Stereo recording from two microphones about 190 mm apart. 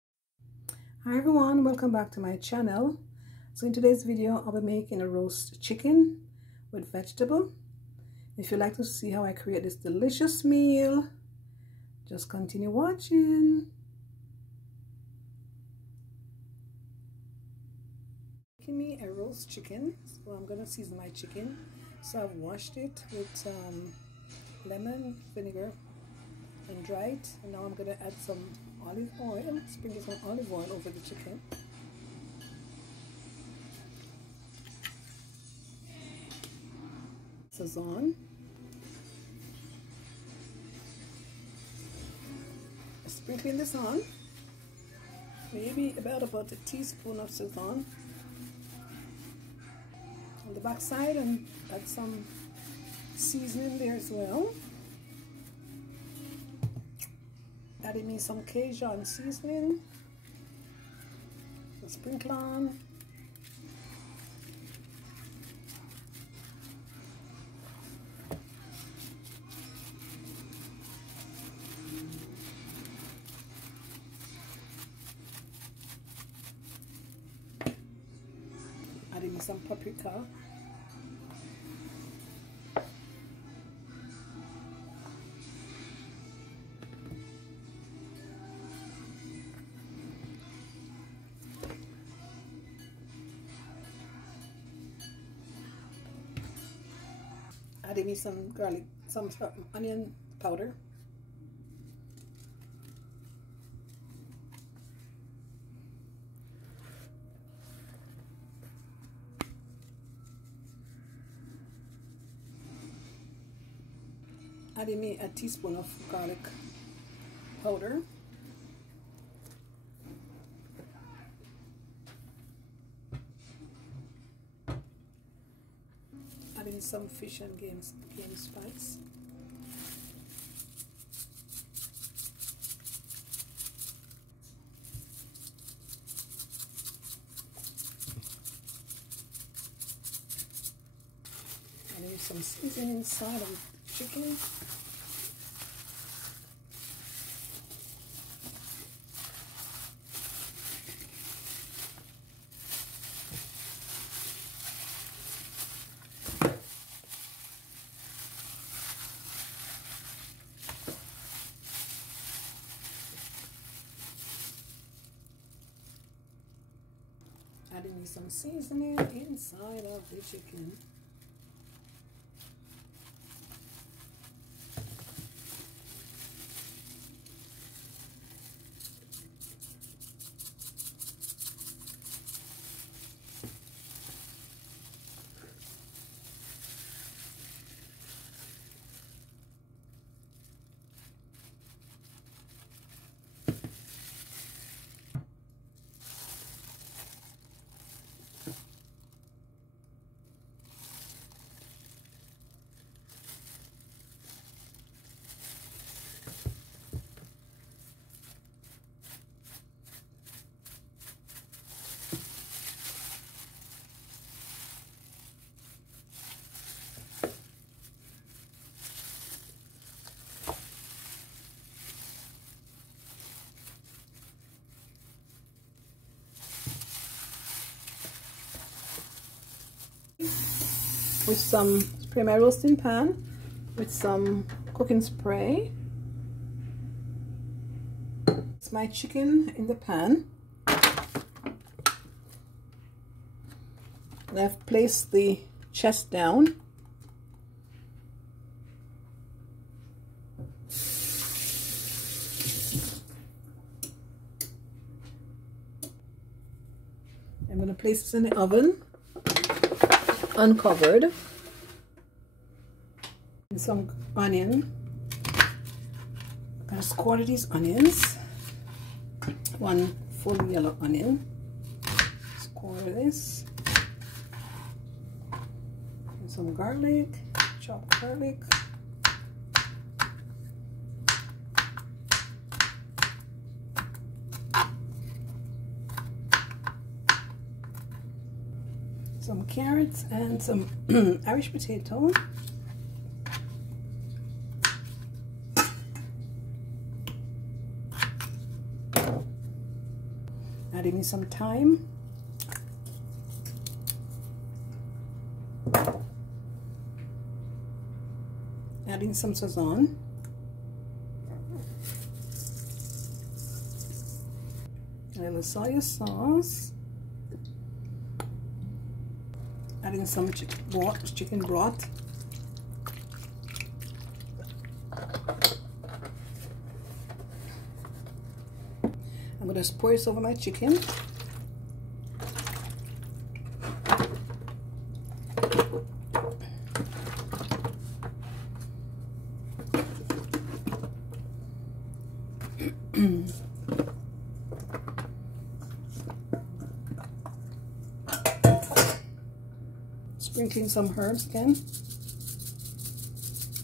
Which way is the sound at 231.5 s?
20° right (ahead or behind).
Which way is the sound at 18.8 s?
45° left (ahead or behind).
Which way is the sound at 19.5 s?
35° left (ahead or behind).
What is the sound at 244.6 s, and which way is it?
Speech, 20° right (ahead or behind).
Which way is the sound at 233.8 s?
Centre (ahead or behind).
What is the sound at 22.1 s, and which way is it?
Speech, 55° left (ahead or behind).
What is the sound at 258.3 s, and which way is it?
Speech, 30° right (ahead or behind).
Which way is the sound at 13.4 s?
30° left (ahead or behind).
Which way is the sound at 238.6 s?
40° right (ahead or behind).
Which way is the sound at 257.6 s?
30° right (ahead or behind).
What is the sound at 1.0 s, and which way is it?
Speech, 30° left (ahead or behind).